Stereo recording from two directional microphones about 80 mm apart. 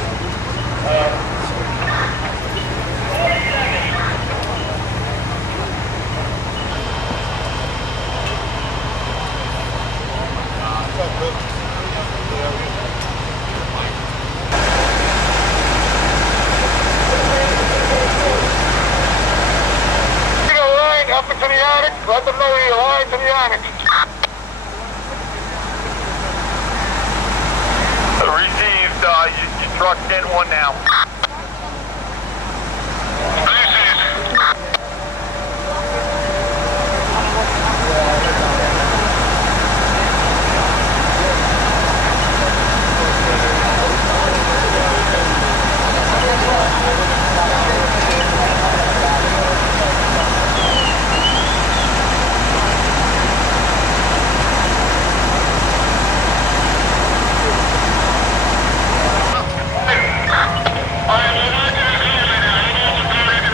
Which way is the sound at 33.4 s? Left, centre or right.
Left.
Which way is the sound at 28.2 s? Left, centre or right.
Left.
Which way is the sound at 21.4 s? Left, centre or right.
Left.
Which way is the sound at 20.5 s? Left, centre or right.
Left.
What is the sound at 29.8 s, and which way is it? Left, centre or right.
Speech, left.